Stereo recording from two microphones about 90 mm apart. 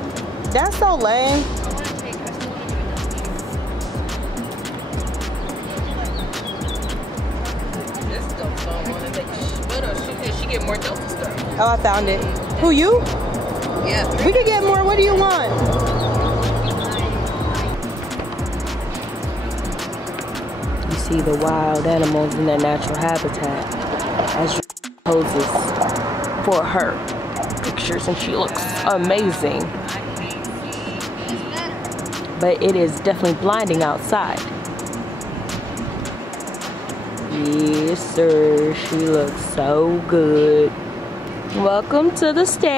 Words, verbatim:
That's so lame. She get more dope stuff. Oh, I found it. Who, you? Yeah. We could get more. What do you want? You see the wild animals in their natural habitat as she poses for her pictures, and she looks amazing. But it is definitely blinding outside. Yes, sir. She looks so good. Welcome to the stage.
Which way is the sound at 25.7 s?
35° right (ahead or behind).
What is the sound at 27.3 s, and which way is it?
Speech, centre (ahead or behind).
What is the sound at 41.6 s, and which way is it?
Speech, 5° left (ahead or behind).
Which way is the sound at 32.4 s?
Centre (ahead or behind).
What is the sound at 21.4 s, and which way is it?
Speech, centre (ahead or behind).